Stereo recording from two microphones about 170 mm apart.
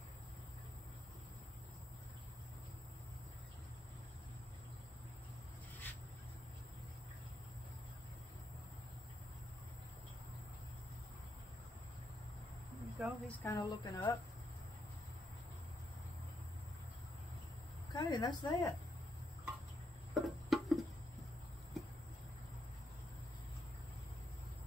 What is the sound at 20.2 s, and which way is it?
Music, centre (ahead or behind).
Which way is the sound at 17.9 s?
25° left (ahead or behind).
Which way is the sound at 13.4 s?
20° left (ahead or behind).